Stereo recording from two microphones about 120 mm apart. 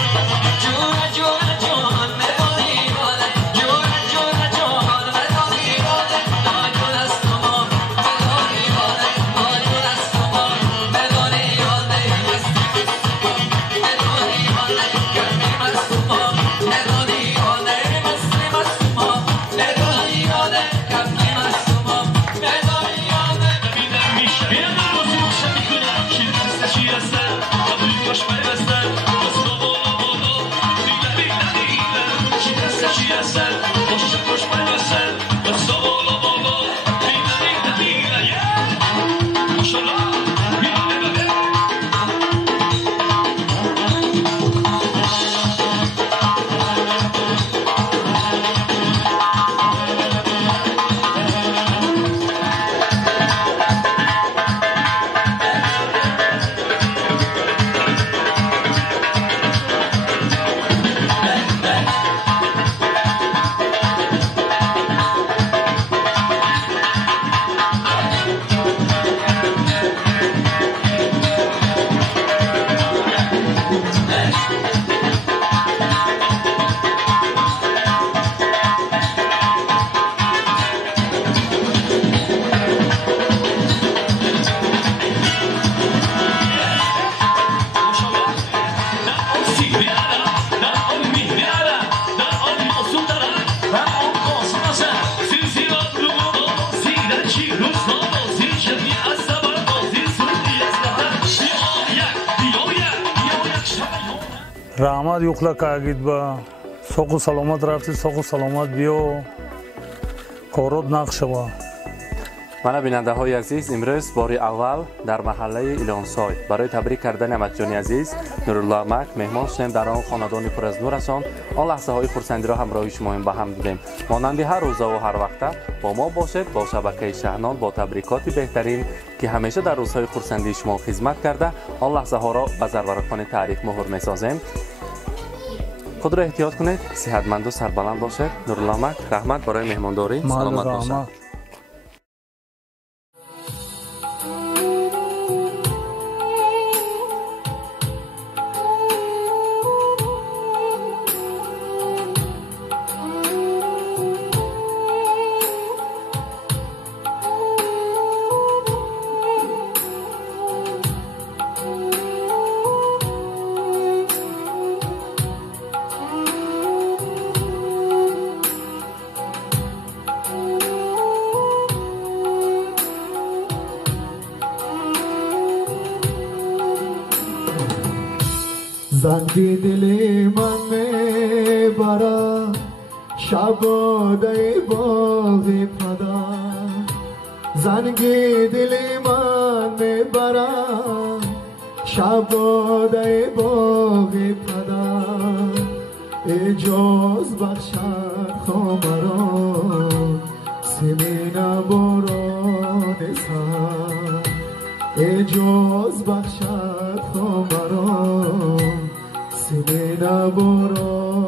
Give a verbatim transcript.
رحمت یوخلا کاغید با سوق و سلامت رفتی سوق و سلامت بیو کارود نقشه با من بیننده های عزیز امروز باری اول در محله ایلانسای برای تبریک کردن احمد جانی عزیز نورالله مک مهمان شدیم در آن خاندانی پر از نور است. آن لحظه های خرسندی را همراهی شما با هم دیدیم. مانند هر روز و هر وقت با ما باشید با شبکه شهنان با تبریکات بهترین که همیشه در روزهای خرسندی شما خدمت کرده آن لحظه ها را به زرورخانه تاریخ مهر می‌سازیم. خود را احتیاط کنید، صحتمند و سربلند باشید. نورالله مک رحمت برای مهمانداری سلامت باشید. زنگی دلی من میبره شباده باغی پدا زنگی دلی من میبره شباده باغی پدا اجاز بخشد خامرا سمین باران سر اجاز بخشد خامرا سمین باران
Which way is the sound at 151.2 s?
55° right (ahead or behind).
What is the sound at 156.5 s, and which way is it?
Music, 50° right (ahead or behind).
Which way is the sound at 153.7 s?
60° right (ahead or behind).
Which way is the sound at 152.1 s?
50° right (ahead or behind).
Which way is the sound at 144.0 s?
50° right (ahead or behind).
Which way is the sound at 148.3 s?
60° right (ahead or behind).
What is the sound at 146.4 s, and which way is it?
Music, 60° right (ahead or behind).